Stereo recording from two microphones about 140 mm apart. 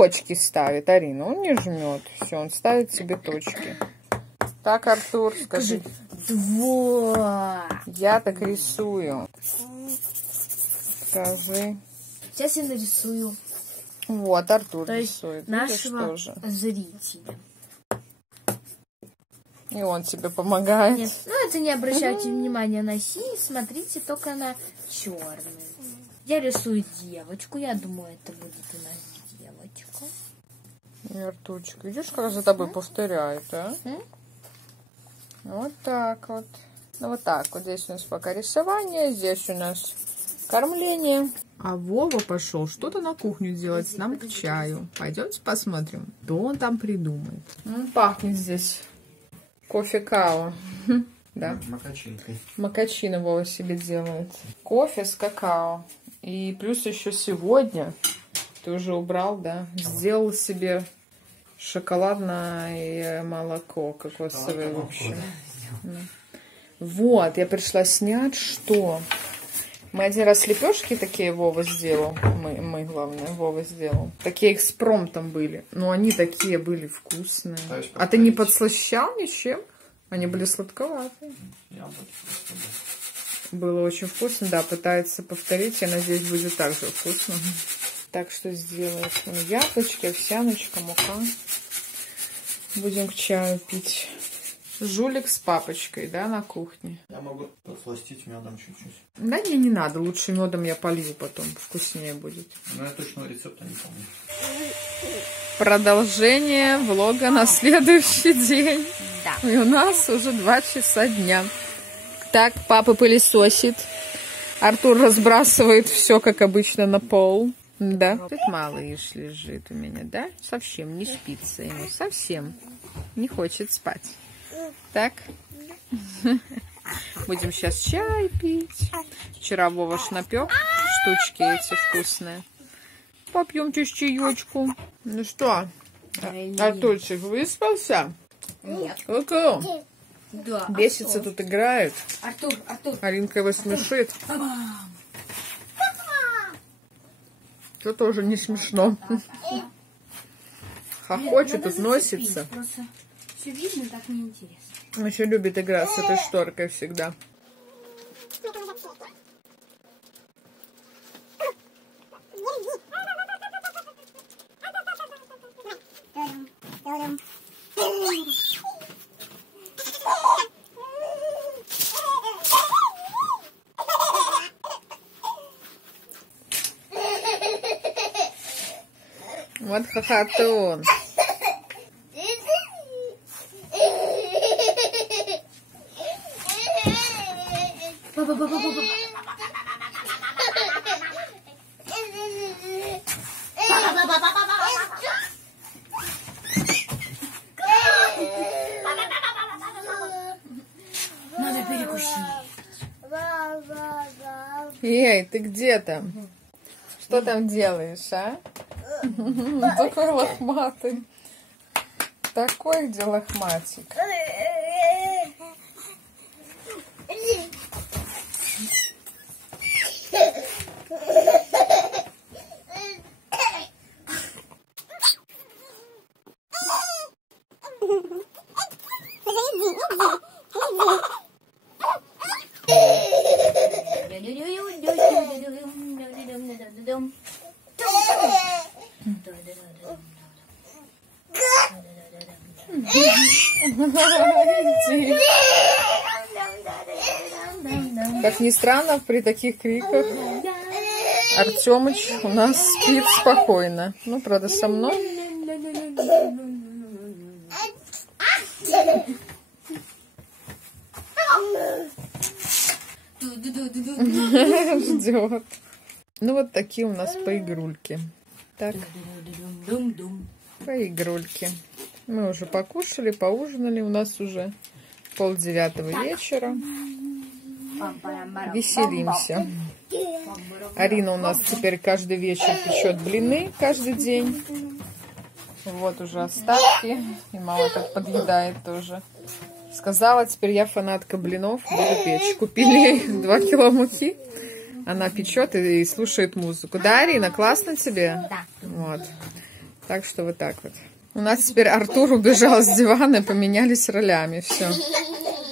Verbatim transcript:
Точки ставит, Арина, он не жмет. Все, он ставит себе точки. Так, Артур, скажи. Два. Я так рисую. Скажи. Сейчас я нарисую. Вот, Артур То рисует. Нашего тоже. Зрителя. И он тебе помогает. Нет, ну это не обращайте внимания на си, смотрите только на черный. Я рисую девочку, я думаю, это будет у нас девочка. И Артурчик, видишь, как за тобой повторяет, а? Вот так вот. Ну вот так вот. Здесь у нас пока рисование, здесь у нас кормление. А Вова пошел что-то на кухню делать нам к чаю. Пойдемте посмотрим, что он там придумает. Ну, пахнет здесь кофе-као. Да. Макачинкой. Макачино Вова себе делает. Кофе с какао. И плюс еще сегодня, ты уже убрал, да, сделал себе шоколадное молоко кокосовое, в общем. Вот, я пришла снять, что мы один раз лепешки такие Вова сделал, мы, мы главное, Вова сделал. Такие экспромтом были, но они такие были вкусные. А ты не подслащал ничем? Они были сладковатые. Было очень вкусно, да, пытается повторить, я надеюсь, будет так же вкусно. Так что сделать яблочки, овсяночка, мука. Будем к чаю пить. Жулик с папочкой, да, на кухне. Я могу подсластить медом чуть-чуть. Да не, не надо, лучше медом я полью потом, вкуснее будет. Но я точного рецепта не помню. Продолжение влога на следующий день. Да. И у нас уже два часа дня. Так, папа пылесосит. Артур разбрасывает все, как обычно, на пол. Да. Тут малыш лежит у меня, да? Совсем не спится ему. Совсем. Не хочет спать. Так. Будем сейчас чай пить. Вчера Вова ж напек штучки эти вкусные. Попьем чаечку. Ну что, Артурчик, выспался? Нет. Ку-ку. Да, бесится, Артур. Тут играет. Артур, Артур. Аринка его смешит. Что тоже не смешно. Хохочет, тут носится. Все видно, так неинтересно. Он еще любит играть с этой шторкой всегда. Wat gaat doen? Надо перекусить. Эй, ты где там? Что там делаешь, а? Такой лохматый. Такой где лохматик. Как ни странно, при таких криках Артемыч у нас спит спокойно. Ну, правда, со мной. Ждет. Ну, вот такие у нас поигрульки. Так. Поигрульки. Мы уже покушали, поужинали. У нас уже полдевятого вечера. Веселимся. Арина у нас теперь каждый вечер печет блины, каждый день. Вот уже остатки. И мама так подъедает тоже. Сказала, теперь я фанатка блинов, буду печь. Купили два кило муки. Она печет и слушает музыку. Да, Арина, классно тебе? Да. Вот. Так что вот так вот. У нас теперь Артур убежал с дивана и поменялись ролями. Все.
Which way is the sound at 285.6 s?
10° left (ahead or behind).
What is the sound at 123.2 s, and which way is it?
Speech, 15° right (ahead or behind).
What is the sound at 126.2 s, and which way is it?
Speech, 10° right (ahead or behind).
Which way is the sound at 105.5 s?
Centre (ahead or behind).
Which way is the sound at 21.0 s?
5° right (ahead or behind).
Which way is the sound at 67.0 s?
30° right (ahead or behind).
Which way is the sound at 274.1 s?
10° left (ahead or behind).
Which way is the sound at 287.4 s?
Centre (ahead or behind).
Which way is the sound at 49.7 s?
15° right (ahead or behind).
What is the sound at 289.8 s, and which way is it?
Speech, centre (ahead or behind).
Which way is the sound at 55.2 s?
Centre (ahead or behind).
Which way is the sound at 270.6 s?
5° right (ahead or behind).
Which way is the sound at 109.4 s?
20° right (ahead or behind).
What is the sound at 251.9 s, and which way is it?
A child's voice, 65° right (ahead or behind).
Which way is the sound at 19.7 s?
20° right (ahead or behind).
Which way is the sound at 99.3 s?
15° right (ahead or behind).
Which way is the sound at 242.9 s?
35° right (ahead or behind).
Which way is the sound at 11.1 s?
20° right (ahead or behind).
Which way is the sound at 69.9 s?
10° right (ahead or behind).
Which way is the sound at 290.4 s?
10° right (ahead or behind).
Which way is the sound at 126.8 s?
20° right (ahead or behind).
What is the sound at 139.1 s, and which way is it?
Speech, 10° right (ahead or behind).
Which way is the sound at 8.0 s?
20° right (ahead or behind).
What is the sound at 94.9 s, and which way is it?
Speech, centre (ahead or behind).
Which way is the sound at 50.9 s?
20° right (ahead or behind).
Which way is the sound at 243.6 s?
15° right (ahead or behind).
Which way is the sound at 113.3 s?
50° right (ahead or behind).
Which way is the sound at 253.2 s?
15° left (ahead or behind).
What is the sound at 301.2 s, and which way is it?
Speech, centre (ahead or behind).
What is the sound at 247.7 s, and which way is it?
A woman's voice, 15° right (ahead or behind).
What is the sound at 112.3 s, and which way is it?
Speech, 30° right (ahead or behind).